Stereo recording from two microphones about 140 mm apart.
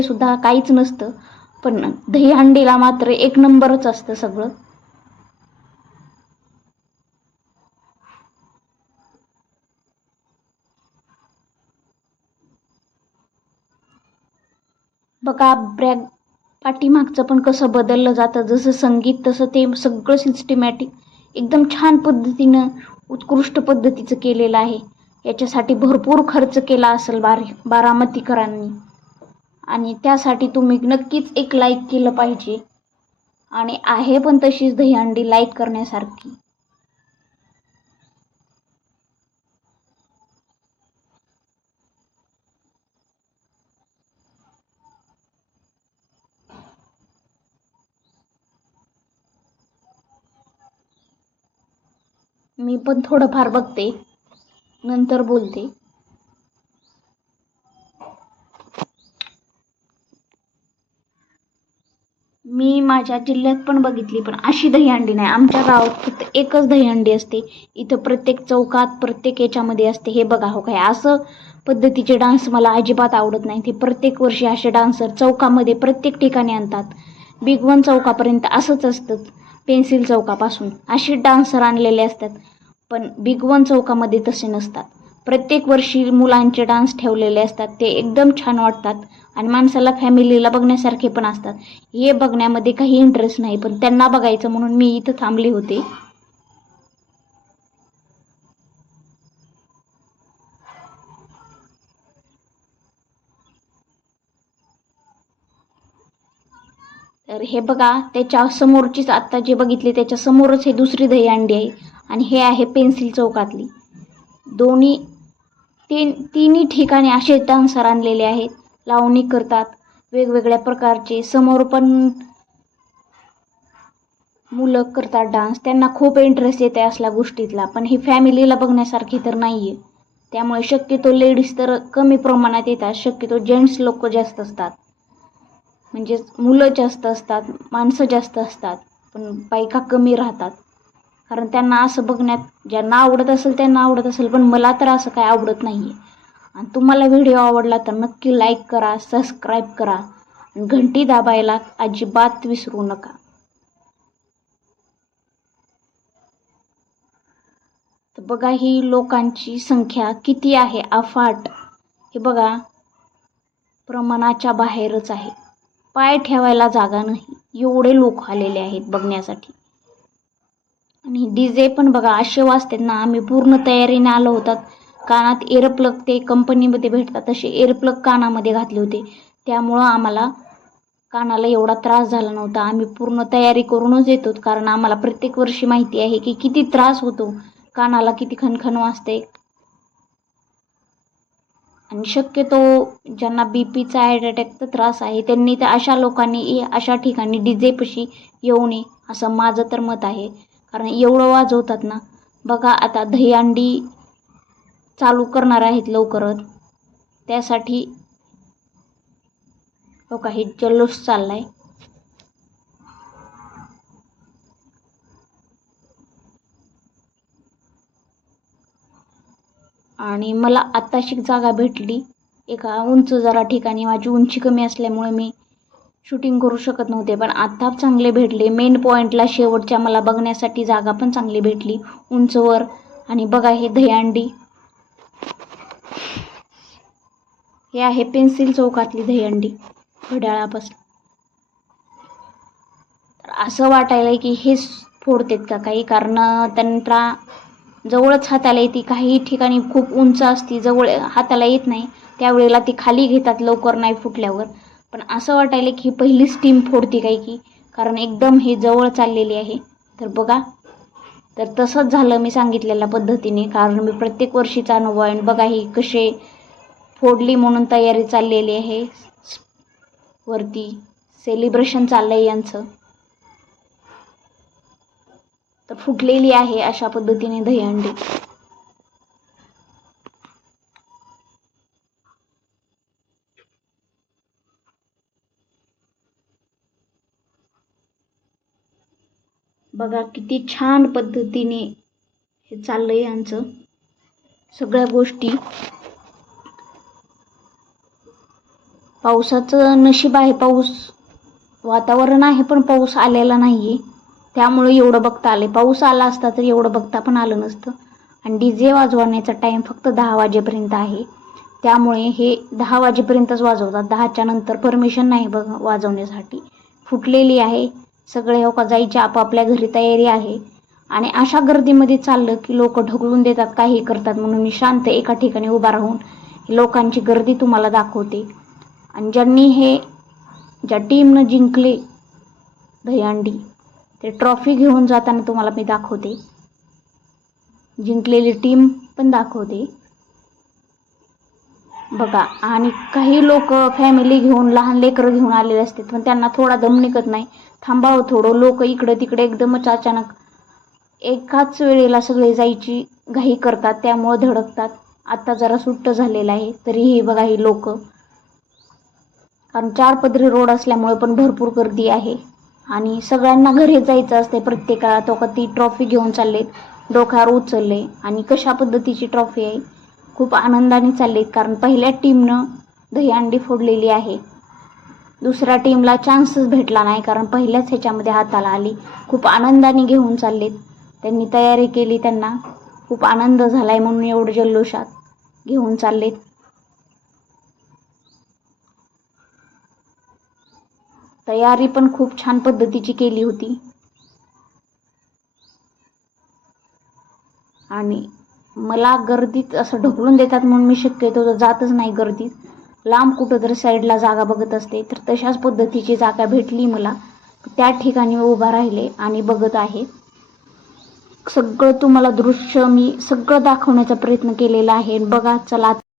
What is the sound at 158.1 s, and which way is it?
A woman's voice, centre (ahead or behind).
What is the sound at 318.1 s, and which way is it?
A woman's voice, 5° right (ahead or behind).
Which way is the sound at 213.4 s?
25° right (ahead or behind).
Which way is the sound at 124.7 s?
Centre (ahead or behind).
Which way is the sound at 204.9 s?
5° right (ahead or behind).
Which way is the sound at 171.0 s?
Centre (ahead or behind).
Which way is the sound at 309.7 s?
25° right (ahead or behind).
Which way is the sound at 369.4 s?
10° right (ahead or behind).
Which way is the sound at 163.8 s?
5° right (ahead or behind).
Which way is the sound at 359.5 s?
15° right (ahead or behind).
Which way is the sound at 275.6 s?
5° right (ahead or behind).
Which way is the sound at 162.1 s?
Centre (ahead or behind).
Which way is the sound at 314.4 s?
25° right (ahead or behind).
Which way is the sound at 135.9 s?
5° right (ahead or behind).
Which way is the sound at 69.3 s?
Centre (ahead or behind).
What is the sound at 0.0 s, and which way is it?
A woman's voice, 5° right (ahead or behind).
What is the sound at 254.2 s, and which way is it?
A woman's voice, centre (ahead or behind).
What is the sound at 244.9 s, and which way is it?
A woman's voice, centre (ahead or behind).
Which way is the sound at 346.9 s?
15° right (ahead or behind).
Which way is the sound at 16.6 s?
Centre (ahead or behind).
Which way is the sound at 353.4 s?
15° right (ahead or behind).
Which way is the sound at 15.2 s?
Centre (ahead or behind).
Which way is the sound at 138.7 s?
5° right (ahead or behind).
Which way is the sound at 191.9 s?
5° right (ahead or behind).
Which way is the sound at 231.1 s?
5° right (ahead or behind).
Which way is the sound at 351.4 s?
5° right (ahead or behind).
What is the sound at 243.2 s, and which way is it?
A woman's voice, centre (ahead or behind).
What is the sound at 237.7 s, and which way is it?
A woman's voice, centre (ahead or behind).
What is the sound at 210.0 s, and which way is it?
A woman's voice, centre (ahead or behind).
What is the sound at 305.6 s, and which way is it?
A woman's voice, 10° right (ahead or behind).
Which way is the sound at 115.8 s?
Centre (ahead or behind).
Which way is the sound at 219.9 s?
Centre (ahead or behind).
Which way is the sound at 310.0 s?
15° right (ahead or behind).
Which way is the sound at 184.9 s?
5° right (ahead or behind).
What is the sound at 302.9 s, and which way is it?
A woman's voice, 15° right (ahead or behind).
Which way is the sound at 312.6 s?
20° right (ahead or behind).